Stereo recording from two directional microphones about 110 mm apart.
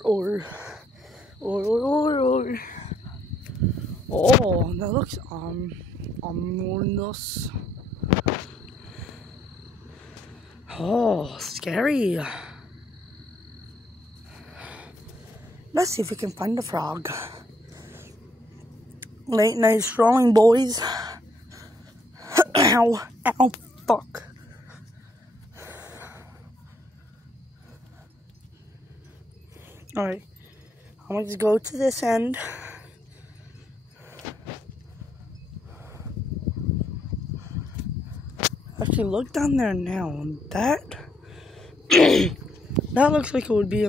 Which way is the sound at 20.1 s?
35° right (ahead or behind).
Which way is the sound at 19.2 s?
30° right (ahead or behind).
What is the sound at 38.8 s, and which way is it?
Speech, 10° right (ahead or behind).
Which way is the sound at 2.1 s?
65° left (ahead or behind).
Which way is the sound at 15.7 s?
30° right (ahead or behind).